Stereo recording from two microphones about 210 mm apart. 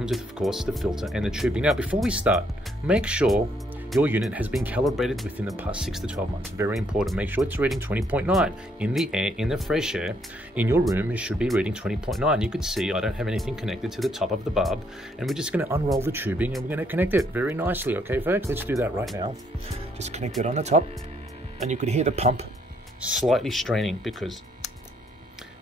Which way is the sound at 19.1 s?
25° right (ahead or behind).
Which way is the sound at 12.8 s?
Centre (ahead or behind).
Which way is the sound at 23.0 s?
Centre (ahead or behind).